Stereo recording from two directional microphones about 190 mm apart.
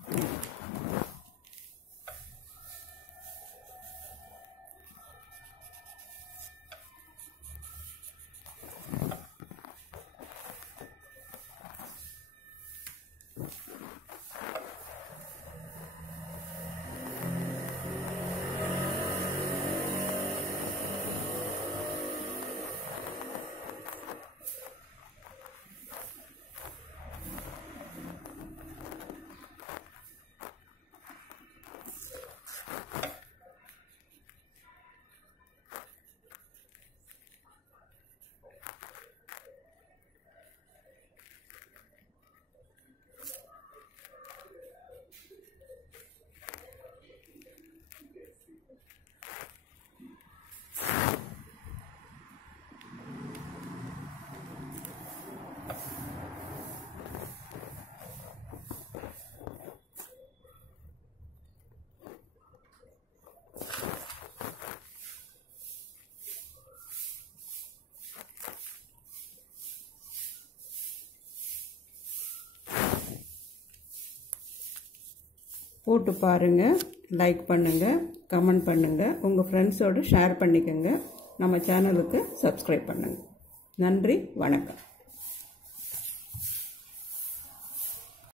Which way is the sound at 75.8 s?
25° left (ahead or behind).